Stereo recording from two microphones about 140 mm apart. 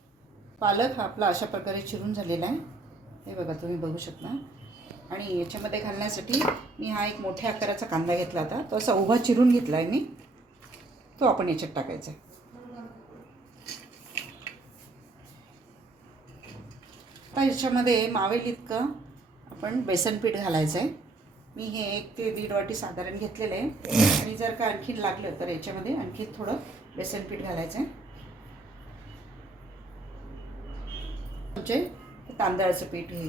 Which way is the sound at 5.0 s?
15° right (ahead or behind).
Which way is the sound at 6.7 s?
20° right (ahead or behind).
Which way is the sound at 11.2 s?
30° right (ahead or behind).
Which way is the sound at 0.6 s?
25° right (ahead or behind).